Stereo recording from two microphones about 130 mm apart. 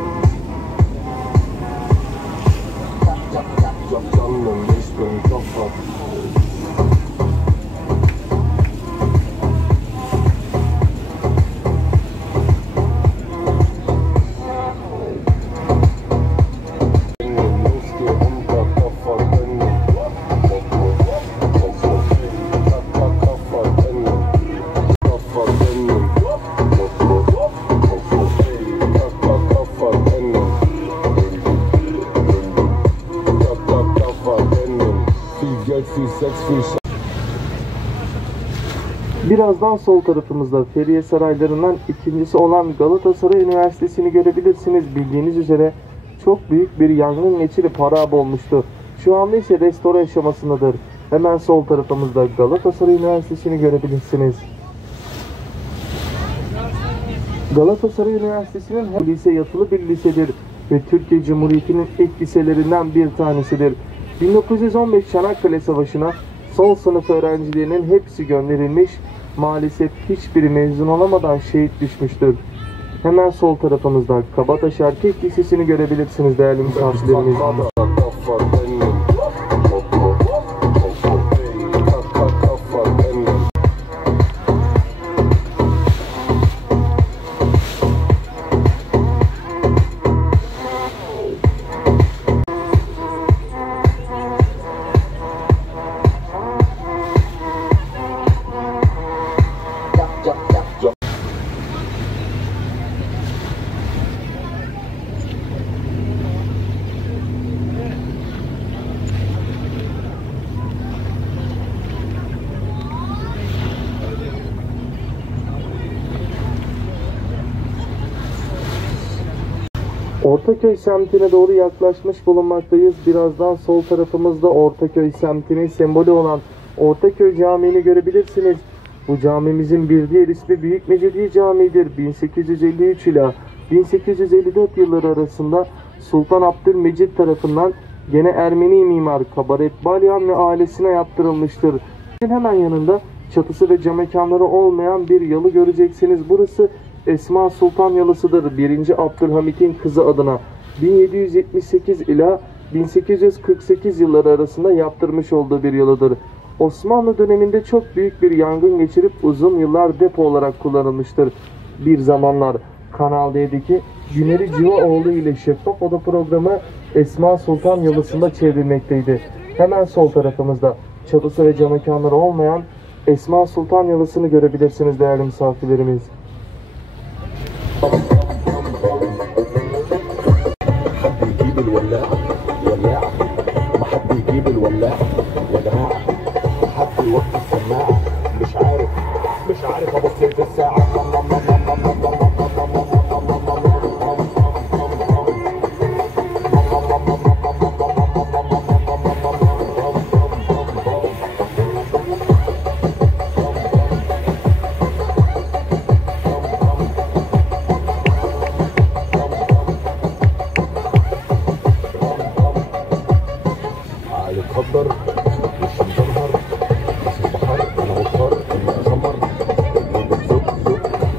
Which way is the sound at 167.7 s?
10° left (ahead or behind).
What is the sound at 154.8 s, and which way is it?
Speech, 25° right (ahead or behind).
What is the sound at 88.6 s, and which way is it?
Music, 50° right (ahead or behind).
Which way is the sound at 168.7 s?
5° right (ahead or behind).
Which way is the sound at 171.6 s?
15° right (ahead or behind).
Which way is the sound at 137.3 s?
5° right (ahead or behind).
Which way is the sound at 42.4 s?
20° right (ahead or behind).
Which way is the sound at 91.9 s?
45° right (ahead or behind).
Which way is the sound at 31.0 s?
40° right (ahead or behind).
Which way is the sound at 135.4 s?
10° right (ahead or behind).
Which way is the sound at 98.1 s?
30° right (ahead or behind).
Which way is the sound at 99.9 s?
45° right (ahead or behind).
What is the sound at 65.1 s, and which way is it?
Speech, 20° right (ahead or behind).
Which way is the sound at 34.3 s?
50° right (ahead or behind).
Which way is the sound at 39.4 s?
40° right (ahead or behind).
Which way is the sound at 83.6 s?
50° right (ahead or behind).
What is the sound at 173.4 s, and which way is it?
Speech, 5° right (ahead or behind).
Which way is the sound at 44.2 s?
20° right (ahead or behind).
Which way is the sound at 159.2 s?
5° right (ahead or behind).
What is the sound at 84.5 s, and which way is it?
Music, 35° right (ahead or behind).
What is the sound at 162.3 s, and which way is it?
Speech, 5° right (ahead or behind).